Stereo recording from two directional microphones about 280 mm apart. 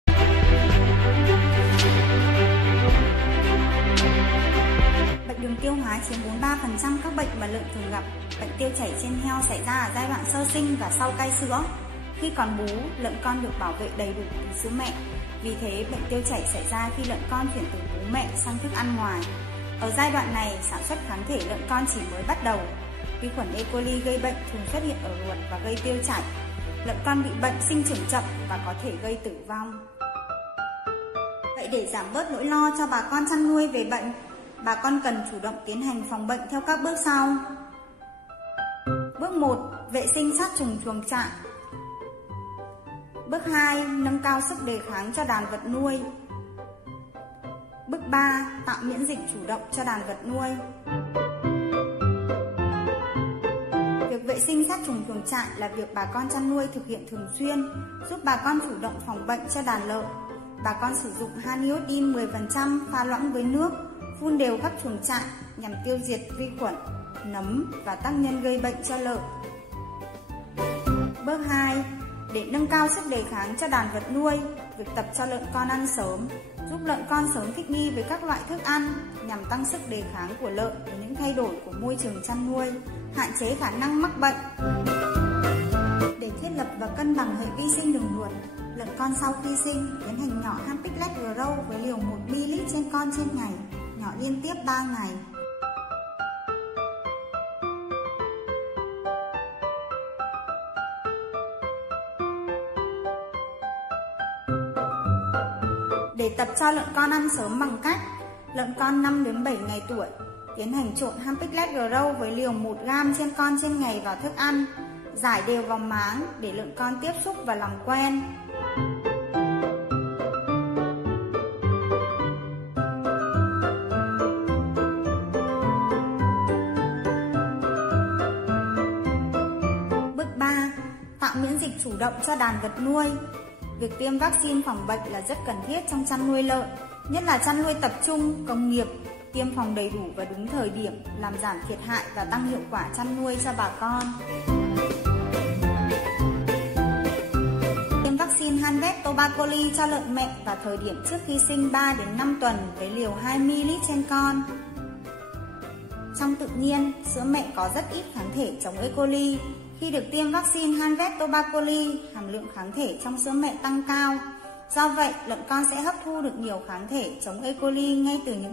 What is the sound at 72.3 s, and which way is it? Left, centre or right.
Speech, centre.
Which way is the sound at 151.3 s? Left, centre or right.
Centre.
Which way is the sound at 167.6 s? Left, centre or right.
Centre.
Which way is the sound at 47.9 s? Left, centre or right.
Centre.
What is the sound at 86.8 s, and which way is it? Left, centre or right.
Speech, centre.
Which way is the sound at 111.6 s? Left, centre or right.
Centre.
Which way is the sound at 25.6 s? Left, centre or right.
Centre.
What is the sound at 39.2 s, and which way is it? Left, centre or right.
A woman's voice, centre.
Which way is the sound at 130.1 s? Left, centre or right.
Centre.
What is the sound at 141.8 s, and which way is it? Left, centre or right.
A woman's voice, centre.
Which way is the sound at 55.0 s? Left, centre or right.
Centre.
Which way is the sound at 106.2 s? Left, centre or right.
Centre.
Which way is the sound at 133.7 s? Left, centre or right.
Centre.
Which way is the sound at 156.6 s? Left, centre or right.
Centre.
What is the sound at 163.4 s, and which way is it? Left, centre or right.
A woman's voice, centre.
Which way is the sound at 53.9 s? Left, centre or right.
Centre.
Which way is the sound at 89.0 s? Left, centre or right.
Centre.